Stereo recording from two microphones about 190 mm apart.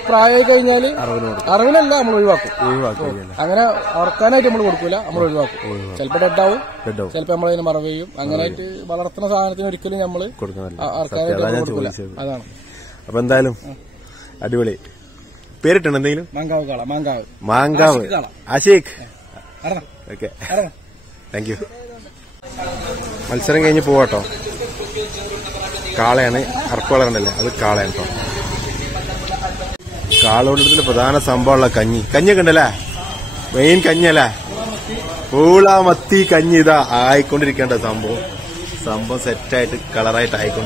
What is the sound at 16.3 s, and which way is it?
A man's voice, 45° right (ahead or behind).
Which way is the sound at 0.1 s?
25° right (ahead or behind).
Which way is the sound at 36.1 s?
10° right (ahead or behind).